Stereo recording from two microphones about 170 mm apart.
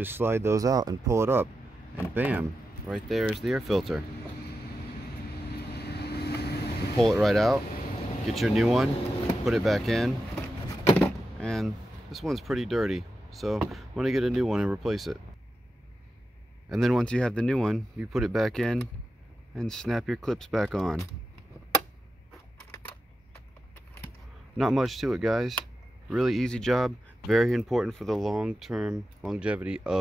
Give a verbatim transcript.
Just slide those out and pull it up, and bam, right there is the air filter. You pull it right out, get your new one, put it back in, and this one's pretty dirty, so I'm going to get a new one and replace it. And then once you have the new one, you put it back in and snap your clips back on. Not much to it, guys. Really easy job. Very important for the long-term longevity of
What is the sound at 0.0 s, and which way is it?
Speech, 15° right (ahead or behind).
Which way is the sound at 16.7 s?
Centre (ahead or behind).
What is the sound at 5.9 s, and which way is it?
Vehicle, 70° left (ahead or behind).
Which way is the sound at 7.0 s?
Centre (ahead or behind).